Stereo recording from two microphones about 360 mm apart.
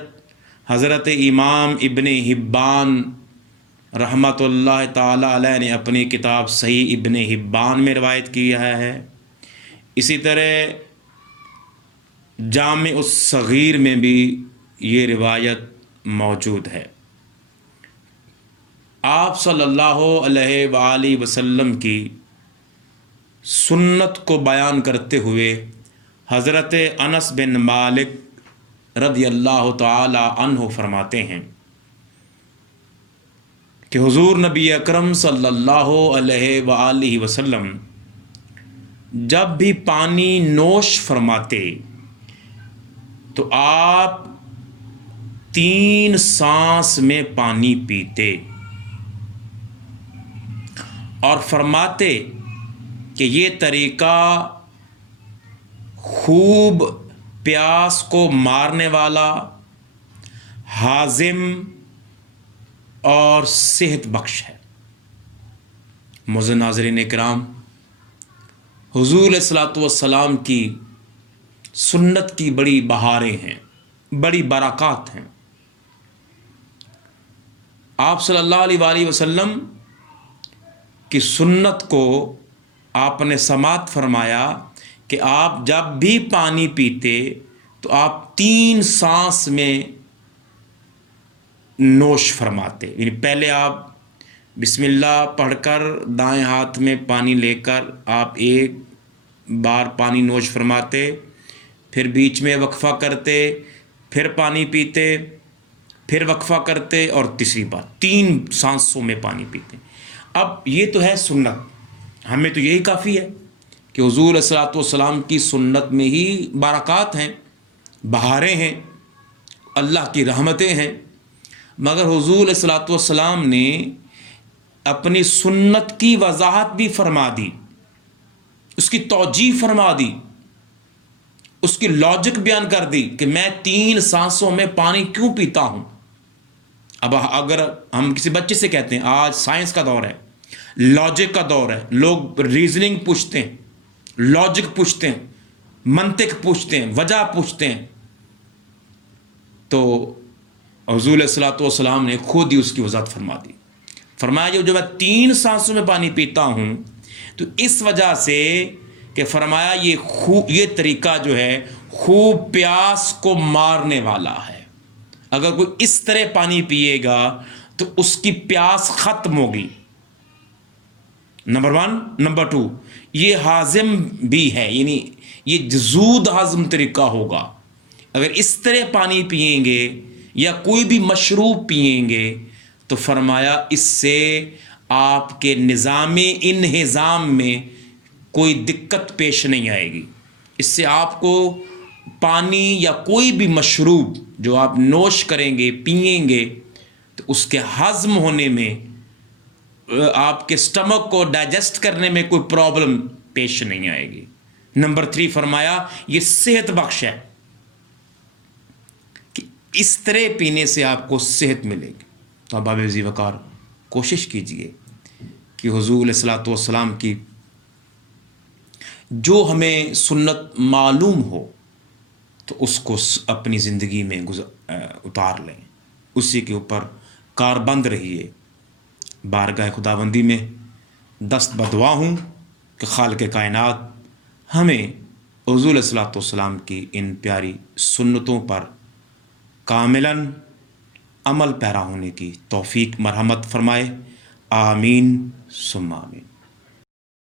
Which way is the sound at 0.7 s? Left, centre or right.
Centre.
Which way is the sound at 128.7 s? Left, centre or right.
Centre.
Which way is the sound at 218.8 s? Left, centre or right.
Centre.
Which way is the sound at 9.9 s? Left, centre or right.
Centre.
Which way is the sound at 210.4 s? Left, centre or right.
Centre.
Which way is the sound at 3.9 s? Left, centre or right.
Centre.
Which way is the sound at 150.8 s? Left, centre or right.
Centre.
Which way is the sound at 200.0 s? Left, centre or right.
Centre.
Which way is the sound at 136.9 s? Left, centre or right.
Centre.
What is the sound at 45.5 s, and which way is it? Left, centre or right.
Speech, centre.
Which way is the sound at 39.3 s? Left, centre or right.
Centre.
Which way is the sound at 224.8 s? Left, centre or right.
Centre.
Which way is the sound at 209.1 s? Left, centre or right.
Centre.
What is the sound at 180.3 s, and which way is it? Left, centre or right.
A man's voice, centre.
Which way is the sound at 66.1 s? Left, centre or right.
Centre.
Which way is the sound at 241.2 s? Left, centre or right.
Centre.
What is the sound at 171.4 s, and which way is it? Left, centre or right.
Speech, centre.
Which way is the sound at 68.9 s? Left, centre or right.
Centre.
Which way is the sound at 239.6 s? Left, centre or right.
Centre.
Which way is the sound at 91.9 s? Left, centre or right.
Centre.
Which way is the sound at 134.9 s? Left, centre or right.
Centre.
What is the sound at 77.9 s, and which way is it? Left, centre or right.
Speech, centre.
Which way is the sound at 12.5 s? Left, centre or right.
Centre.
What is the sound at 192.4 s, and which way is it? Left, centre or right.
A man's voice, centre.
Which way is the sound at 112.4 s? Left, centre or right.
Right.